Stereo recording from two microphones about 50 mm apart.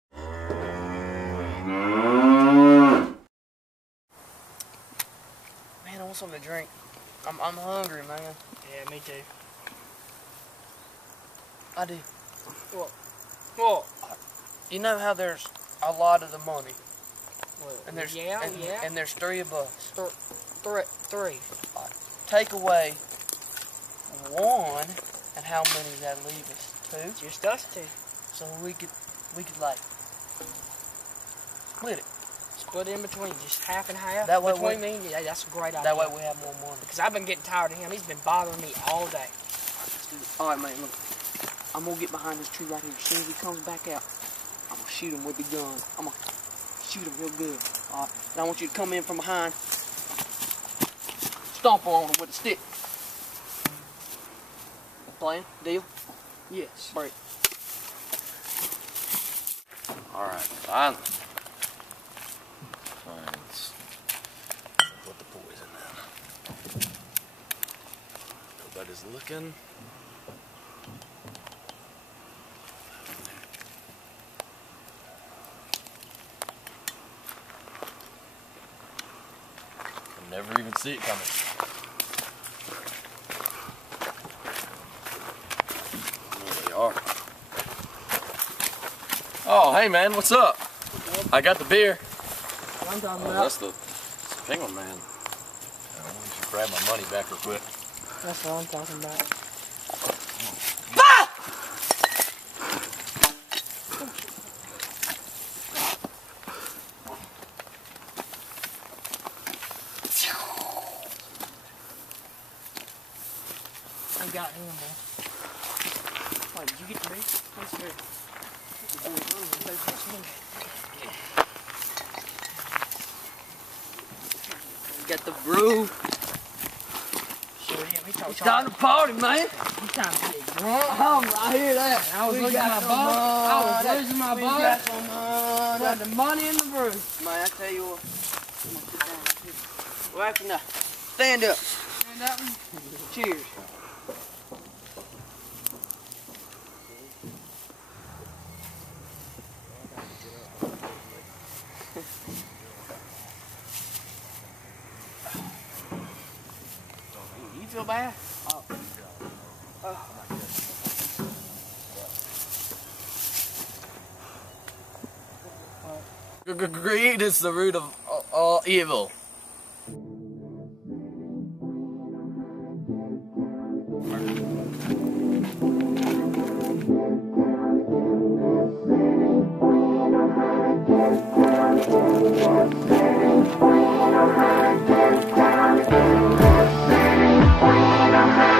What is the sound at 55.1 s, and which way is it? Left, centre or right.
Speech, centre.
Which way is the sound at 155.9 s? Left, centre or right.
Centre.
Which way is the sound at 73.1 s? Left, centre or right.
Centre.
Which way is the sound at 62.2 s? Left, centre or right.
Centre.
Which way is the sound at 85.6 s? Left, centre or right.
Centre.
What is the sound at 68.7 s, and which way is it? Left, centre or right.
Speech, centre.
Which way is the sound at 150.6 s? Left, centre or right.
Centre.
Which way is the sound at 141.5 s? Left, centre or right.
Centre.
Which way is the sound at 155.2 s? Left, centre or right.
Centre.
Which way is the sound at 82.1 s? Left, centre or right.
Centre.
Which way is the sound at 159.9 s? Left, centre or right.
Centre.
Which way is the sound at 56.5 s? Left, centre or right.
Centre.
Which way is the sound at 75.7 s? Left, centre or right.
Centre.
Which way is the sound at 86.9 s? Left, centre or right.
Centre.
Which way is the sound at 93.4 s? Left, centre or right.
Centre.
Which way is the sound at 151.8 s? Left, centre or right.
Centre.